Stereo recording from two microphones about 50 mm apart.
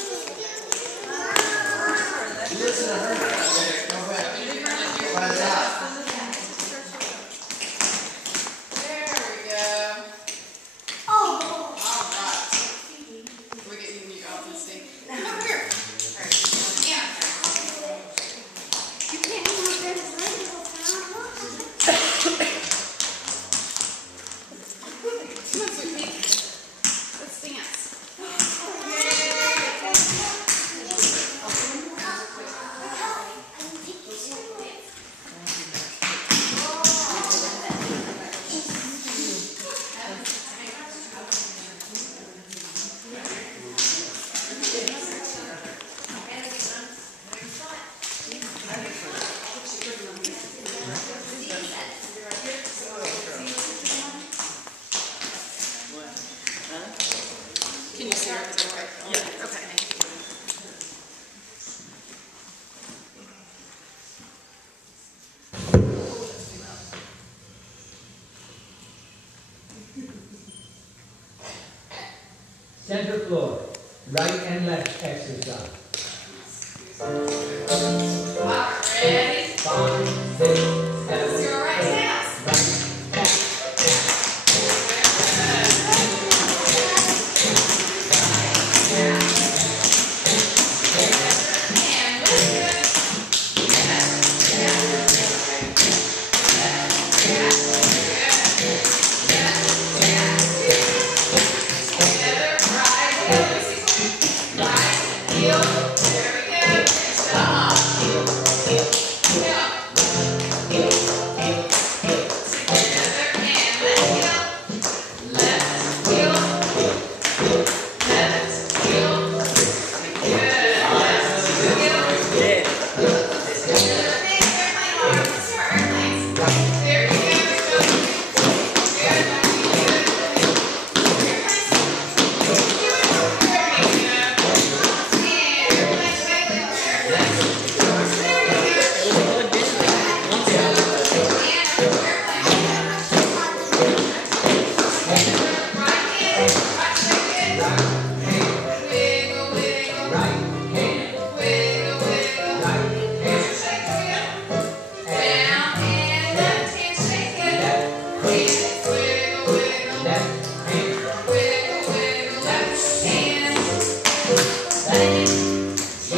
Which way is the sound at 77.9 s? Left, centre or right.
Right.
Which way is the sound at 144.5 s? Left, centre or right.
Centre.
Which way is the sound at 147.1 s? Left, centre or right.
Centre.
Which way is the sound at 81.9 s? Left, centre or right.
Centre.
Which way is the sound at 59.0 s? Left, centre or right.
Centre.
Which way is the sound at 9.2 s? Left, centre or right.
Right.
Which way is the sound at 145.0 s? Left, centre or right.
Right.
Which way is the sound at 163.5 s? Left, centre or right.
Centre.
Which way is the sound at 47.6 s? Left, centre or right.
Centre.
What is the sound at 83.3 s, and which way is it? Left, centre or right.
Tap, centre.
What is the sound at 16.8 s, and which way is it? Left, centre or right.
Tap, centre.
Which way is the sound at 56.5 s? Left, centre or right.
Centre.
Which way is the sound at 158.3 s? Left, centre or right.
Right.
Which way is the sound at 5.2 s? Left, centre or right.
Centre.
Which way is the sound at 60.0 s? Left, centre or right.
Centre.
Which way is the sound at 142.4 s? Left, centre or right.
Centre.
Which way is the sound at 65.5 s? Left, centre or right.
Right.